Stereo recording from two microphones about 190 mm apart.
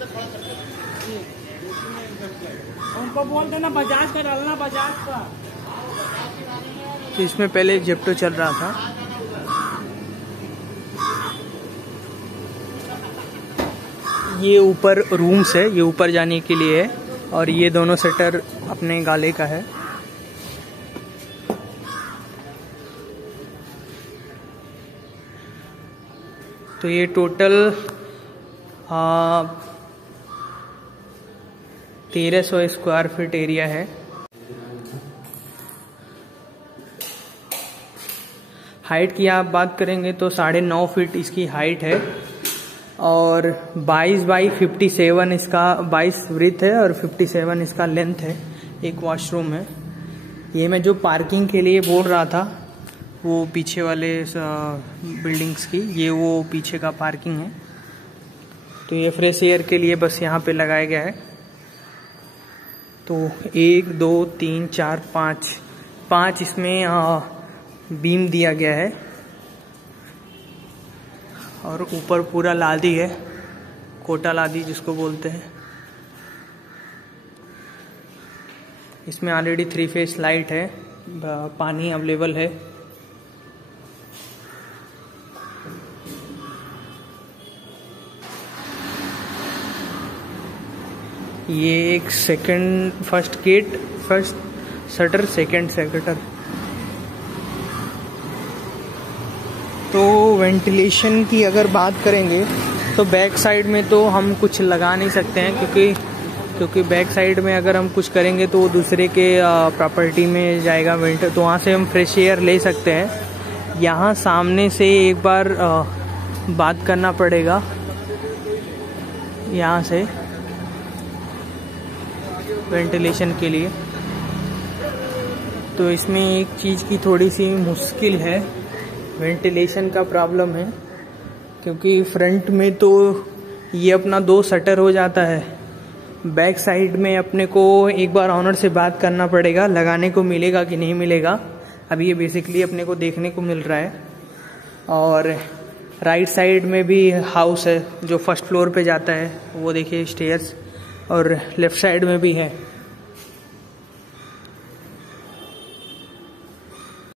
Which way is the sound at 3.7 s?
55° left (ahead or behind).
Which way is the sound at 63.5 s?
10° right (ahead or behind).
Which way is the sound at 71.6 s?
Centre (ahead or behind).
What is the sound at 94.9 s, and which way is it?
Speech, 5° left (ahead or behind).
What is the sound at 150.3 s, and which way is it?
A man's voice, 20° left (ahead or behind).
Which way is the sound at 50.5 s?
20° right (ahead or behind).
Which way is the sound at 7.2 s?
15° left (ahead or behind).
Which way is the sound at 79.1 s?
15° left (ahead or behind).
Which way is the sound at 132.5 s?
35° right (ahead or behind).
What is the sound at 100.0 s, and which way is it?
Speech, 15° left (ahead or behind).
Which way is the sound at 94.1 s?
15° left (ahead or behind).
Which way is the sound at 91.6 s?
10° right (ahead or behind).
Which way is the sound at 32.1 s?
Centre (ahead or behind).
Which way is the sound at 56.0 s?
5° left (ahead or behind).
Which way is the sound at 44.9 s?
10° right (ahead or behind).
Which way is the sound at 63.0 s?
25° right (ahead or behind).